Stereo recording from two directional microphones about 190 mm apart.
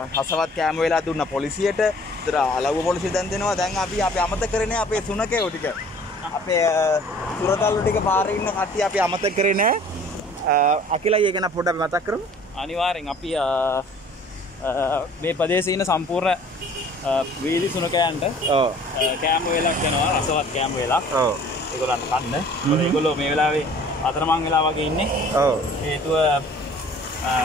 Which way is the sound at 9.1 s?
30° right (ahead or behind).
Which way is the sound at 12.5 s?
Centre (ahead or behind).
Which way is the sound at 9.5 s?
45° right (ahead or behind).